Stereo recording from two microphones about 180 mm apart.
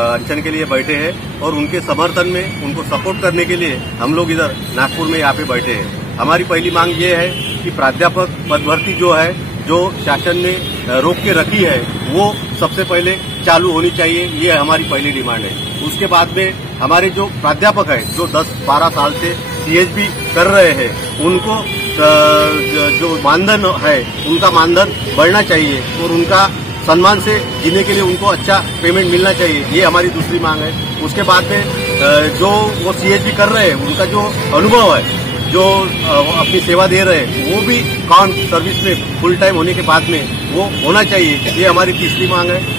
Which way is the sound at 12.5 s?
20° left (ahead or behind).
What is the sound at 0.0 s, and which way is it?
Vehicle, 10° right (ahead or behind).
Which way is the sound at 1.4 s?
Centre (ahead or behind).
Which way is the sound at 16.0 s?
35° left (ahead or behind).